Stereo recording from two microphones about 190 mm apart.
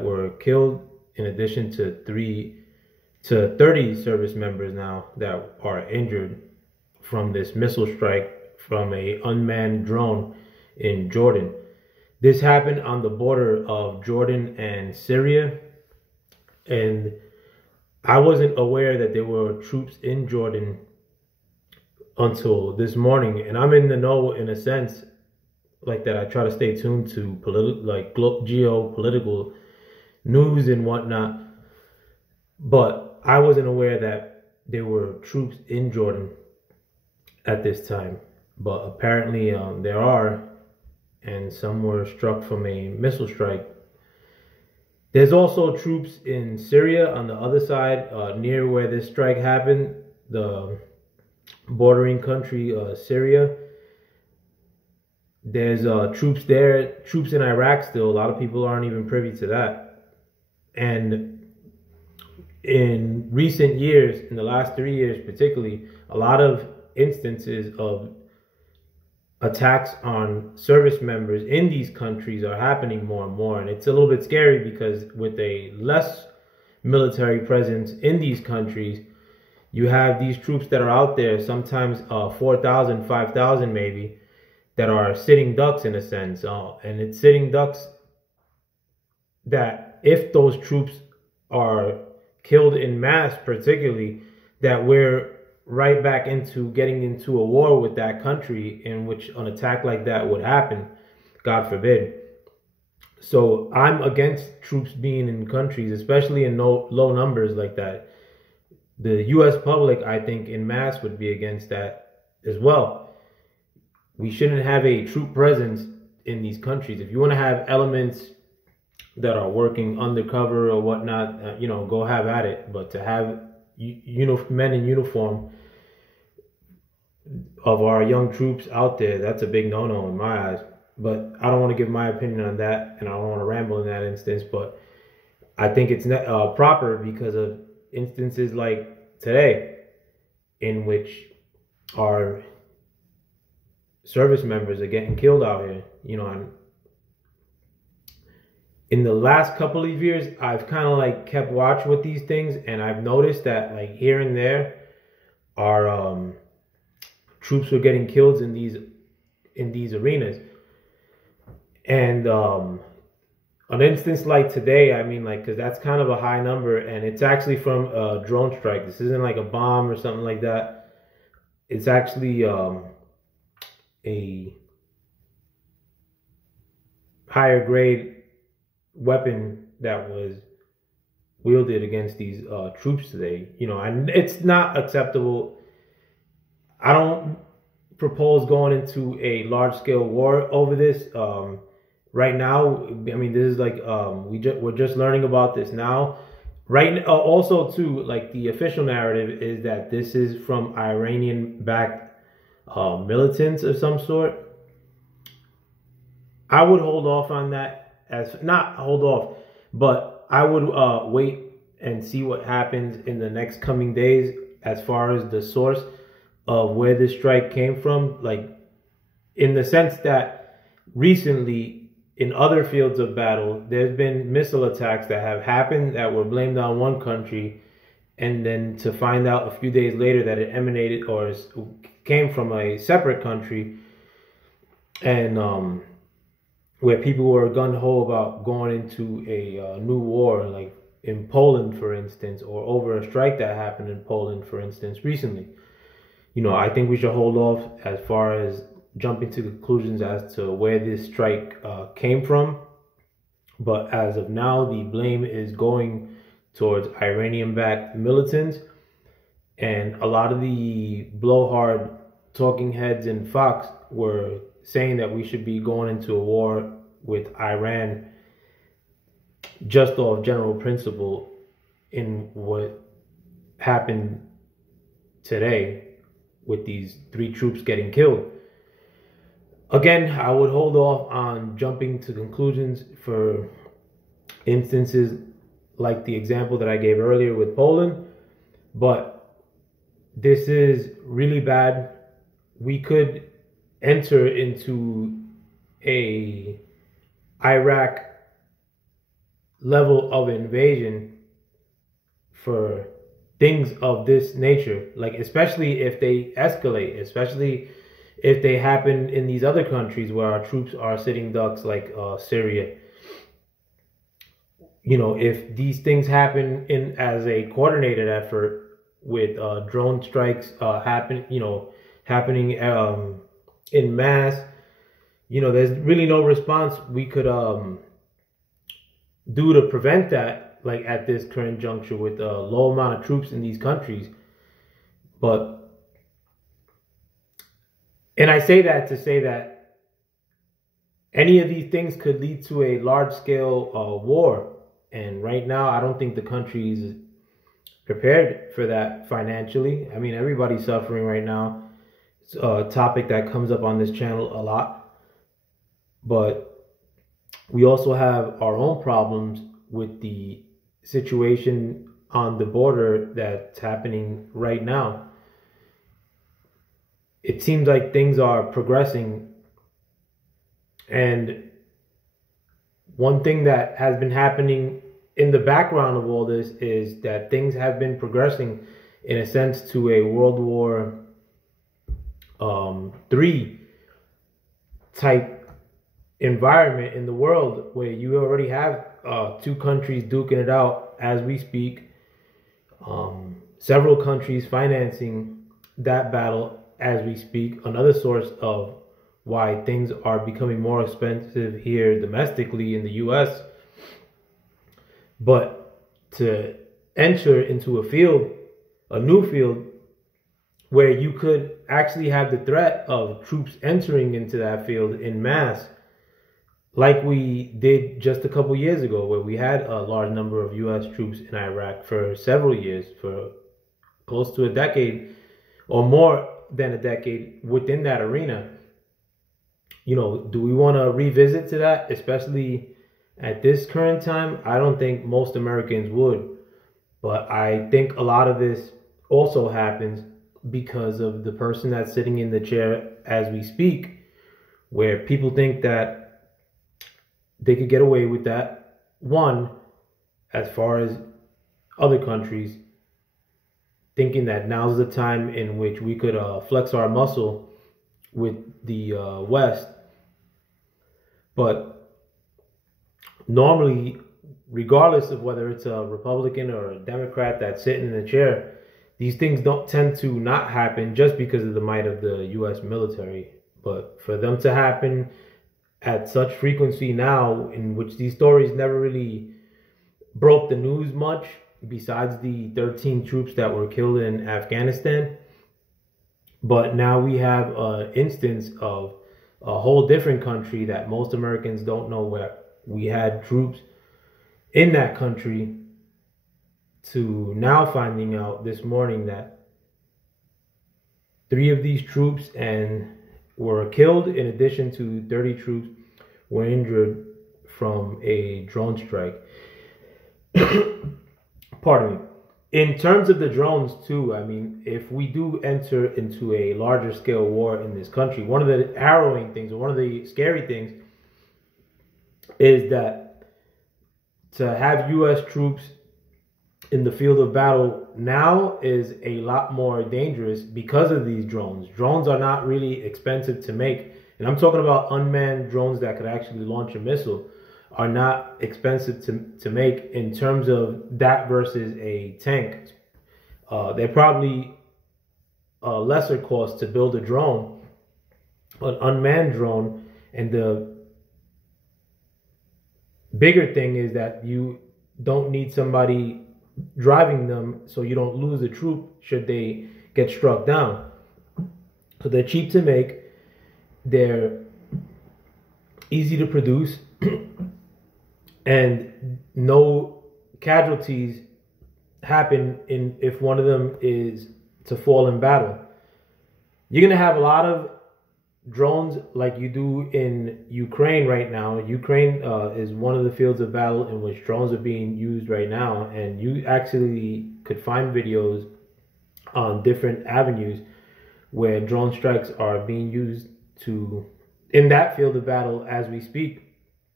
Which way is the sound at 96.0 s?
Centre (ahead or behind).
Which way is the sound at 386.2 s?
5° left (ahead or behind).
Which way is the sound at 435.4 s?
5° left (ahead or behind).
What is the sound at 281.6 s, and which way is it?
Speech, 5° left (ahead or behind).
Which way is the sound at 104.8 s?
Centre (ahead or behind).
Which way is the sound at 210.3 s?
Centre (ahead or behind).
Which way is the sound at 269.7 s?
Centre (ahead or behind).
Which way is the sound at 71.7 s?
Centre (ahead or behind).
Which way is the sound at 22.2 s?
Centre (ahead or behind).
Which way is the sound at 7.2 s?
Centre (ahead or behind).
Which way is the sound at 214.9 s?
Centre (ahead or behind).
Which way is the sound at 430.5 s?
Centre (ahead or behind).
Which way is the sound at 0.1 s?
Centre (ahead or behind).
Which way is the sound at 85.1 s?
Centre (ahead or behind).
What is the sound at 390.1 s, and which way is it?
Speech, centre (ahead or behind).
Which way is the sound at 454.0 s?
5° left (ahead or behind).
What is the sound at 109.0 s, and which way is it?
Speech, centre (ahead or behind).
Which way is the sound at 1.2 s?
5° left (ahead or behind).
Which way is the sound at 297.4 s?
5° left (ahead or behind).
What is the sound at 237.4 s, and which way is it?
Speech, centre (ahead or behind).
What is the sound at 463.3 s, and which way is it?
Speech, centre (ahead or behind).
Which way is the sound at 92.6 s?
5° left (ahead or behind).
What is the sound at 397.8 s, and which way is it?
Speech, centre (ahead or behind).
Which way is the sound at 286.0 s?
5° left (ahead or behind).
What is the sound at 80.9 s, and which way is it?
Speech, centre (ahead or behind).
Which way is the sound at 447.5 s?
Centre (ahead or behind).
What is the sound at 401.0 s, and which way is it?
Speech, centre (ahead or behind).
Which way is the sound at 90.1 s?
Centre (ahead or behind).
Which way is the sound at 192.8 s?
Centre (ahead or behind).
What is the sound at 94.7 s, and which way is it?
Speech, centre (ahead or behind).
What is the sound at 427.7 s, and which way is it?
Speech, centre (ahead or behind).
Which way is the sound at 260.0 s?
Centre (ahead or behind).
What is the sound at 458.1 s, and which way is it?
Speech, centre (ahead or behind).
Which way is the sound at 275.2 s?
5° left (ahead or behind).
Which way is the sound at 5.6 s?
Centre (ahead or behind).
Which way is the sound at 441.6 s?
Centre (ahead or behind).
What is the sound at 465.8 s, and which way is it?
Speech, centre (ahead or behind).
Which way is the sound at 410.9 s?
Centre (ahead or behind).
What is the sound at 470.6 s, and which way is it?
Speech, centre (ahead or behind).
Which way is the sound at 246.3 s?
Centre (ahead or behind).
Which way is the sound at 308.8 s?
10° left (ahead or behind).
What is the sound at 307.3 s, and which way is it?
Speech, centre (ahead or behind).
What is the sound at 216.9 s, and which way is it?
Speech, centre (ahead or behind).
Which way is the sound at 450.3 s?
5° left (ahead or behind).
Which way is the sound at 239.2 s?
Centre (ahead or behind).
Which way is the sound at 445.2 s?
Centre (ahead or behind).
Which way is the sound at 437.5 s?
Centre (ahead or behind).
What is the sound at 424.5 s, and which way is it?
Speech, centre (ahead or behind).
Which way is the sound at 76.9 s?
5° left (ahead or behind).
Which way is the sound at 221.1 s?
Centre (ahead or behind).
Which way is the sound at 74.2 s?
Centre (ahead or behind).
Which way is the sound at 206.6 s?
Centre (ahead or behind).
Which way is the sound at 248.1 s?
Centre (ahead or behind).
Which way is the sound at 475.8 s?
5° left (ahead or behind).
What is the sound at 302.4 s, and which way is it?
Speech, 5° left (ahead or behind).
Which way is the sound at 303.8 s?
Centre (ahead or behind).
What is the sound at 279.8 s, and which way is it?
Speech, 5° left (ahead or behind).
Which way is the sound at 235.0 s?
Centre (ahead or behind).